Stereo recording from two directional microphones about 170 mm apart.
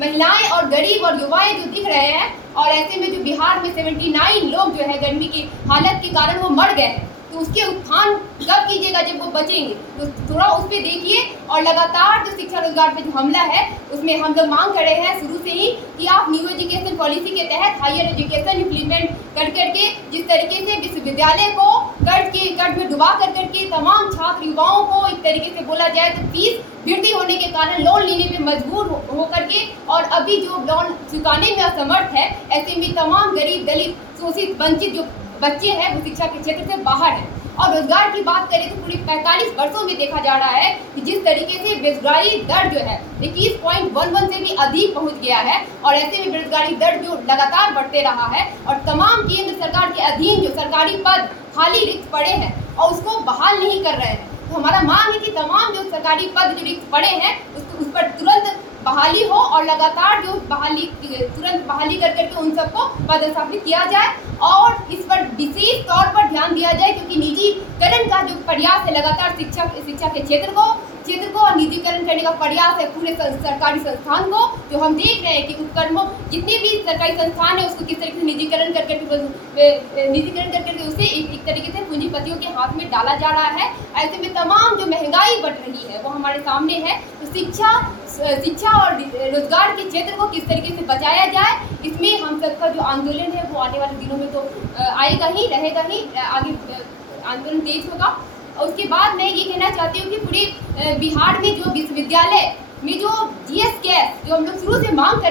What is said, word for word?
महिलाएं और गरीब और युवाएं जो दिख रहे हैं, और ऐसे में जो बिहार में उन्यासी लोग जो है गर्मी की हालत के कारण वो मर गए हैं, तो उसके उत्थान कब कीजिएगा जब वो बचेंगे? तो थोड़ा उस पर देखिए। और लगातार जो शिक्षा रोजगार पे जो हमला है उसमें हम लोग मांग कर रहे हैं शुरू से ही कि आप न्यू एजुकेशन पॉलिसी के तहत हायर एजुकेशन इम्प्लीमेंट कर करके जिस तरीके से विश्वविद्यालय को कर्ज के कर्ज में डुबा कर करके तमाम छात्र युवाओं को एक तरीके से बोला जाए तो फीस वृद्धि होने के कारण लोन लेने में मजबूर हो, हो करके और अभी जो लोन चुकाने में असमर्थ है, ऐसे में तमाम गरीब दलित शोषित वंचित जो बच्चे हैं वो शिक्षा के क्षेत्र से बाहर हैं। और रोजगार की बात करें तो पूरे पैंतालीस वर्षों में देखा जा रहा है कि जिस तरीके से बेरोजगारी दर जो है इक्कीस पॉइंट इक्यावन से भी अधिक पहुंच गया है, और ऐसे में बेरोजगारी दर जो लगातार बढ़ते रहा है और तमाम केंद्र सरकार के अधीन जो सरकारी पद खाली रिक्त पड़े हैं और उसको बहाल नहीं कर रहे हैं। तो हमारा मांग है कि तमाम जो सरकारी पद जो रिक्त पड़े हैं उस, उस पर तुरंत बहाली हो और लगातार जो बहाली तुरंत बहाली कर करके उन सबको पदस्थापित किया जाए और इस पर विशेष तौर पर ध्यान दिया जाए, क्योंकि निजीकरण का जो प्रयास है लगातार शिक्षा शिक्षा के क्षेत्र को क्षेत्र को और निजीकरण करने का प्रयास है पूरे सरकारी संस्थान को, जो हम देख रहे हैं कि उपक्रमों जितने भी सरकारी संस्थान है उसको किस तरीके से निजीकरण कर करके निजीकरण कर करके उसे एक, एक तरीके से पूंजीपतियों के हाथ में डाला जा रहा है। ऐसे में तमाम जो महंगाई बढ़ रही है वो हमारे सामने है। तो शिक्षा शिक्षा और रोजगार के क्षेत्र को किस तरीके से बचाया जाए, इसमें हम सबका जो आंदोलन है वो आने वाले दिनों में तो आएगा ही रहेगा ही, आगे आंदोलन तेज होगा। और उसके बाद मैं ये कहना चाहती हूँ कि पूरे बिहार में जो विश्वविद्यालय में जो जीएस कैश जो हम लोग शुरू से मांग कर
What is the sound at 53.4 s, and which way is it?
A woman's voice, 15° left (ahead or behind).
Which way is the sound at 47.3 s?
15° left (ahead or behind).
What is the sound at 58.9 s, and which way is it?
A woman's voice, 15° left (ahead or behind).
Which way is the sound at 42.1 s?
15° left (ahead or behind).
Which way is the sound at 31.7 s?
15° left (ahead or behind).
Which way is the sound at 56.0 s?
15° left (ahead or behind).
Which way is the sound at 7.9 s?
15° left (ahead or behind).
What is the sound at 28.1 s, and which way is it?
A woman's voice, 15° left (ahead or behind).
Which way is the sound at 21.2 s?
15° left (ahead or behind).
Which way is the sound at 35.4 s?
15° left (ahead or behind).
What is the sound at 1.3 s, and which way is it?
A woman's voice, 15° left (ahead or behind).